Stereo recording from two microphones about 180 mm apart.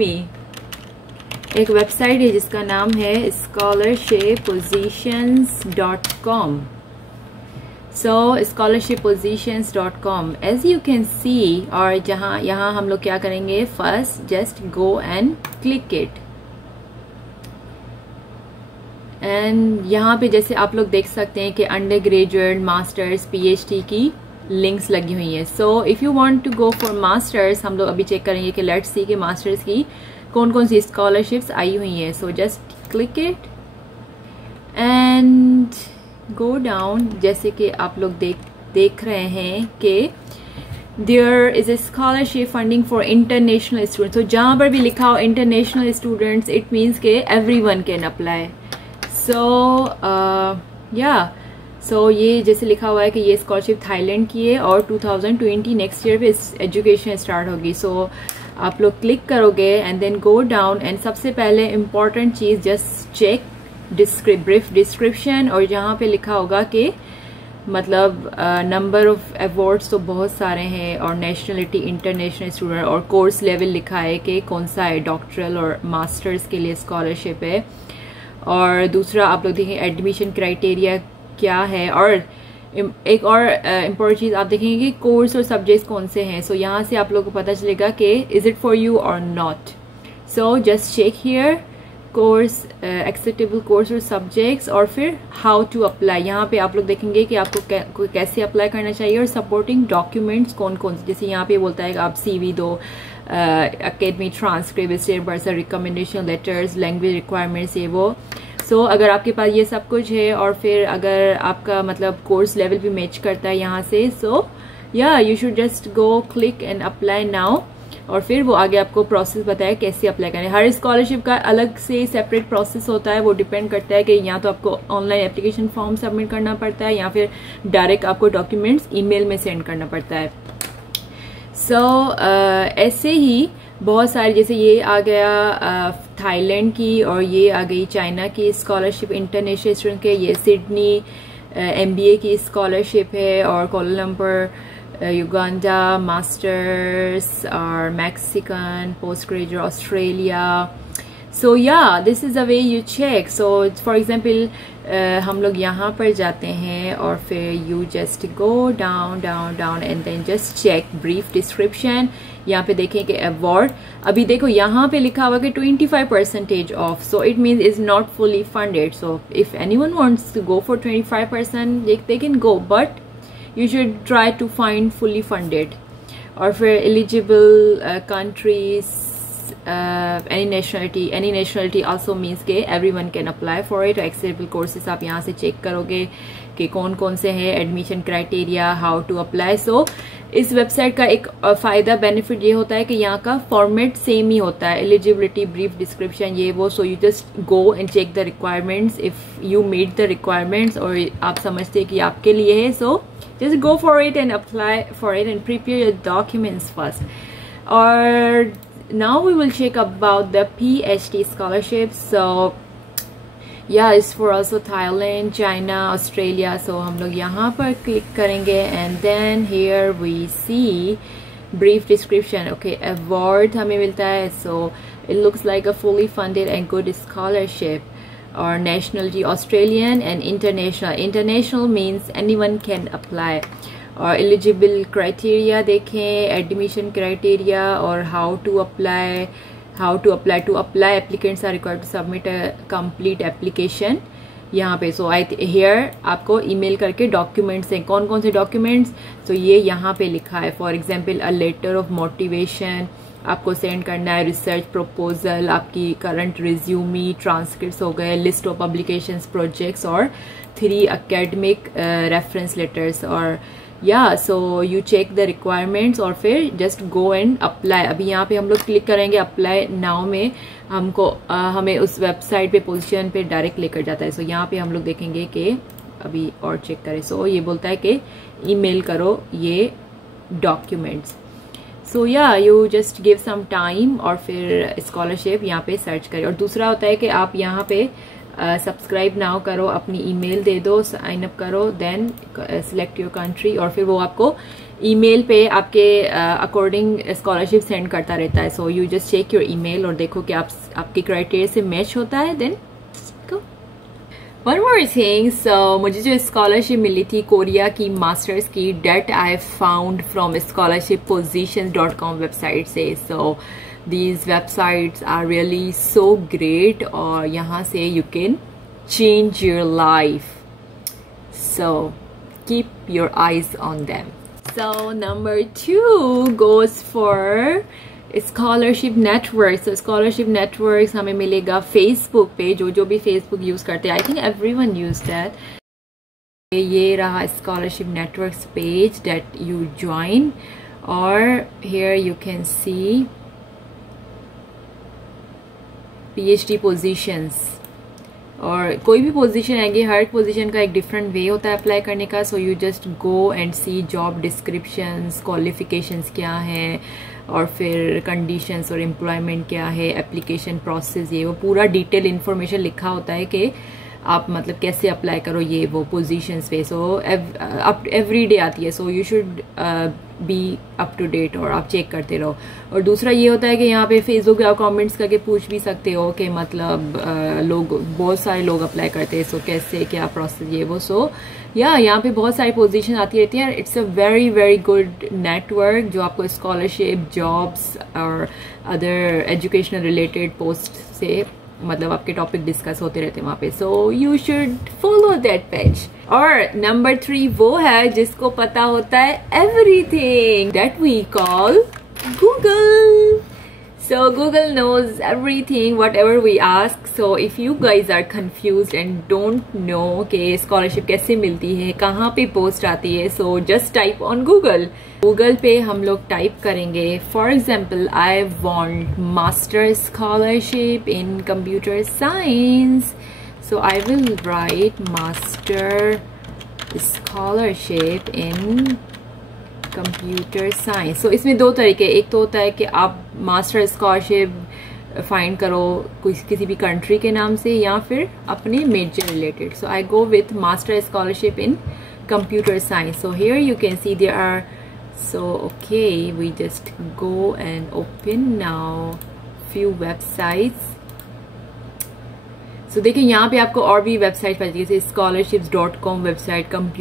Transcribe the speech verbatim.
एक वेबसाइट है जिसका नाम है scholarship positions dot com. So scholarship positions dot com, as you can see, और जहाँ यहाँ हम लोग क्या करेंगे, first just go and click it. And यहाँ पे जैसे आप लोग देख सकते हैं कि अंडर ग्रेजुएट, मास्टर्स, पीएचडी की लिंक्स लगी हुई है. So if you want to go for masters, हम लोग अभी चेक करेंगे कि लेट्स सी के मास्टर्स की कौन कौन सी स्कॉलरशिप्स आई हुई हैं. So just click it and go down. जैसे कि आप लोग देख देख रहे हैं कि there is a scholarship funding for international students. तो जहां पर भी लिखा हो इंटरनेशनल स्टूडेंट्स, इट मीन्स के एवरीवन कैन अप्लाई. सो या सो ये जैसे लिखा हुआ है कि ये स्कॉलरशिप थाईलैंड की है और two thousand twenty next year पे एजुकेशन स्टार्ट होगी. सो so, आप लोग क्लिक करोगे and then go down and सबसे पहले इम्पॉर्टेंट चीज जस्ट चेक ब्रीफ डिस्क्रिप्शन, और जहाँ पे लिखा होगा कि मतलब नंबर ऑफ अवार्ड्स तो बहुत सारे हैं, और नेशनलिटी इंटरनेशनल स्टूडेंट, और कोर्स लेवल लिखा है कि कौन सा है, डॉक्टरल और मास्टर्स के लिए स्कॉलरशिप है. और दूसरा आप लोग देखें एडमिशन क्राइटेरिया क्या है, और एक और इम्पोर्टेंट चीज आप देखेंगे कि कोर्स और सब्जेक्ट्स कौन से हैं. सो so, यहाँ से आप लोगों को पता चलेगा कि इज इट फॉर यू और not. So just check here course, acceptable course और सब्जेक्ट्स, और फिर हाउ टू अप्लाई. यहाँ पे आप लोग देखेंगे कि आपको कैसे अप्लाई करना चाहिए और सपोर्टिंग डॉक्यूमेंट्स कौन कौन से. जैसे यहाँ पे बोलता है कि आप सीवी दो, academy transcript, state birth recommendation letters, language requirements, ये वो. सो so, अगर आपके पास ये सब कुछ है और फिर अगर आपका मतलब कोर्स लेवल भी मैच करता है यहाँ से, सो या you should just go click and apply now. और फिर वो आगे आपको प्रोसेस बताया कैसे अप्लाई करें. हर स्कॉलरशिप का अलग से सेपरेट प्रोसेस होता है, वो डिपेंड करता है कि या तो आपको ऑनलाइन एप्लीकेशन फॉर्म सबमिट करना पड़ता है या फिर डायरेक्ट आपको डॉक्यूमेंट्स ईमेल में सेंड करना पड़ता है. सो so, uh, ऐसे ही बहुत सारे, जैसे ये आ गया थाईलैंड की, और ये आ गई चाइना की स्कॉलरशिप इंटरनेशनल स्टूडेंट के, ये सिडनी एमबीए की स्कॉलरशिप है, और कोलालमपुर युगांडा मास्टर्स, और मैक्सिकन पोस्ट ग्रेजुएट ऑस्ट्रेलिया. सो या this is the way you check. So for example हम लोग यहाँ पर जाते हैं और फिर you just go down down down and then just check brief description. यहाँ पे देखें कि अवार्ड, अभी देखो यहाँ पे लिखा हुआ कि twenty five percentage of, so it means is not fully funded. So if anyone wants to go for twenty five percent they can go, but you should try to find fully funded. और फिर eligible countries, any nationality, any nationality also means के everyone can apply for it. Acceptable courses आप यहाँ से check करोगे कि कौन कौन से हैं, admission criteria, how to apply. सो इस वेबसाइट का एक फायदा बेनिफिट ये होता है कि यहाँ का फॉर्मेट सेम ही होता है, एलिजिबिलिटी, ब्रीफ डिस्क्रिप्शन, ये वो. So you just go and check the requirements. If you meet the requirements और आप समझते हैं कि आपके लिए है, so just go for it and apply for it and prepare your documents first. और now we will check about the PhD scholarships. So yeah, it's for also Thailand, China, Australia. So हम लोग यहाँ पर click करेंगे and then here we see brief description. Okay, award हमें मिलता है. So it looks like a fully funded and good scholarship. Or nationality Australian and international. International means anyone can apply. और eligible criteria देखें, admission criteria और how to apply how to apply to apply applicants are required to submit a complete application यहाँ पे। सो आई hair आपको email करके documents हैं, कौन कौन से डॉक्यूमेंट्स, तो ये यहाँ पे लिखा है। For example a letter of motivation आपको सेंड करना है, रिसर्च प्रपोजल, आपकी करंट रिज्यूमी, ट्रांसक्रिप्ट्स हो गए, लिस्ट ऑफ पब्लिकेशंस, प्रोजेक्ट्स और थ्री एकेडमिक रेफरेंस लेटर्स। और या so you check the requirements और फिर जस्ट गो एंड अप्लाई। अभी यहाँ पे हम लोग क्लिक करेंगे अप्लाई नाउ में, हमको uh, हमें उस वेबसाइट पे पोजीशन पे डायरेक्ट लेकर जाता है। सो so, यहाँ पे हम लोग देखेंगे कि अभी और चेक करें। सो so, ये बोलता है कि ईमेल करो ये डॉक्यूमेंट्स। सो या you just give some time और फिर स्कॉलरशिप यहाँ पे सर्च करें। और दूसरा होता है कि आप यहाँ पे सब्सक्राइब uh, नाउ करो, अपनी ईमेल दे दो, साइन अप करो, देन सिलेक्ट योर कंट्री और फिर वो आपको ईमेल पे आपके अकॉर्डिंग स्कॉलरशिप सेंड करता रहता है। So you just check your email और देखो कि आप आपके क्राइटेरिया से मैच होता है, then go. One more things, मुझे जो स्कॉलरशिप मिली थी कोरिया की मास्टर्स की, date I found from scholarship positions dot com website से। सो these websites are really so great और यहाँ से you can change your life, so keep your eyes on them. So number two goes for scholarship networks. So scholarship networks हमें मिलेगा Facebook पे, जो जो भी Facebook यूज करते हैं, I think everyone use that. ये रहा scholarship networks page that you join और here you can see PhD positions और कोई भी पोजीशन आएंगे, हर पोजीशन का एक डिफरेंट वे होता है अप्लाई करने का। So you just go and C job descriptions, qualifications क्या हैं और फिर कंडीशंस और एम्प्लॉयमेंट क्या है, एप्लीकेशन प्रोसेस, ये वो पूरा डिटेल इन्फॉर्मेशन लिखा होता है कि आप मतलब कैसे अप्लाई करो ये वो पोजीशंस पे। सो अप एवरी डे आती है, so you should be up to date और आप चेक करते रहो। और दूसरा ये होता है कि यहाँ पे फेसबुक पे आप कमेंट्स करके पूछ भी सकते हो कि मतलब आ, लोग बहुत सारे लोग अप्लाई करते हैं, सो कैसे क्या प्रोसेस ये वो। सो या यहाँ पे बहुत सारी पोजीशन आती रहती है। It's a very very good network जो आपको स्कॉलरशिप, जॉब्स और अदर एजुकेशनल रिलेटेड पोस्ट से मतलब आपके टॉपिक डिस्कस होते रहते हैं वहां पे। So you should follow that page. और नंबर थ्री वो है जिसको पता होता है everything, that we call Google. So Google knows everything, whatever we ask. So if you guys are confused and don't know कि scholarship कैसे मिलती है, कहाँ पे पोस्ट आती है, so just type on Google. Google पे हम लोग टाइप करेंगे, for example, I want master scholarship in computer science. So I will write master scholarship in computer science. सो इसमें दो तरीके, एक तो होता है कि आप मास्टर स्कॉलरशिप फाइंड करो किसी भी कंट्री के नाम से या फिर अपने major related. So I go with master scholarship in computer science. So here you can see there are, so okay we just go and open now few websites. सो देखिए यहाँ पे आपको और भी वेबसाइट पाई, जैसे scholarships dot com website, computer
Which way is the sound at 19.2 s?
5° right (ahead or behind).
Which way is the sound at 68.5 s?
5° right (ahead or behind).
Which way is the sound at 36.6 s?
5° right (ahead or behind).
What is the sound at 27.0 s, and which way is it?
A woman's voice, centre (ahead or behind).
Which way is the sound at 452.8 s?
10° right (ahead or behind).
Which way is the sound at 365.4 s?
5° right (ahead or behind).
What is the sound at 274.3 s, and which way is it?
A woman's voice, 5° right (ahead or behind).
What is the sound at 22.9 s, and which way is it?
A woman's voice, 5° right (ahead or behind).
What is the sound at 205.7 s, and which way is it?
A woman's voice, 5° right (ahead or behind).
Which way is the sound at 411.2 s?
10° right (ahead or behind).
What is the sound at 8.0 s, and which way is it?
Speech, 5° right (ahead or behind).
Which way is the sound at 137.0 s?
5° right (ahead or behind).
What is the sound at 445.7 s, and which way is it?
Speech, 10° right (ahead or behind).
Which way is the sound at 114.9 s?
5° right (ahead or behind).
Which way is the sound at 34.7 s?
5° right (ahead or behind).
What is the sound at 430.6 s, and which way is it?
Speech, 5° right (ahead or behind).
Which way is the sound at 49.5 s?
5° right (ahead or behind).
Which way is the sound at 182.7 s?
5° right (ahead or behind).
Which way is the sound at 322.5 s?
5° right (ahead or behind).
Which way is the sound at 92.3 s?
5° right (ahead or behind).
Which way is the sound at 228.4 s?
5° right (ahead or behind).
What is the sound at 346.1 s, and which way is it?
Speech, 5° right (ahead or behind).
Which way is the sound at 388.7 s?
10° right (ahead or behind).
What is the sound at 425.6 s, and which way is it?
Speech, 15° right (ahead or behind).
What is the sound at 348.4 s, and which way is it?
Speech, 5° right (ahead or behind).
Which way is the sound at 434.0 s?
5° right (ahead or behind).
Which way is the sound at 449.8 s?
10° right (ahead or behind).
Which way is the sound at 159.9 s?
5° right (ahead or behind).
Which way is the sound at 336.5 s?
5° right (ahead or behind).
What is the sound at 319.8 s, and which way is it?
Speech, 10° right (ahead or behind).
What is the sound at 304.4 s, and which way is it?
A woman's voice, 5° right (ahead or behind).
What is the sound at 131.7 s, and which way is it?
A woman's voice, 5° right (ahead or behind).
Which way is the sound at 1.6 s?
10° right (ahead or behind).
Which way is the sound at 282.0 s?
5° right (ahead or behind).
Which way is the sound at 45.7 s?
10° right (ahead or behind).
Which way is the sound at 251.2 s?
5° right (ahead or behind).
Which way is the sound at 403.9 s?
5° right (ahead or behind).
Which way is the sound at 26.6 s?
20° right (ahead or behind).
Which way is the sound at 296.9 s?
5° right (ahead or behind).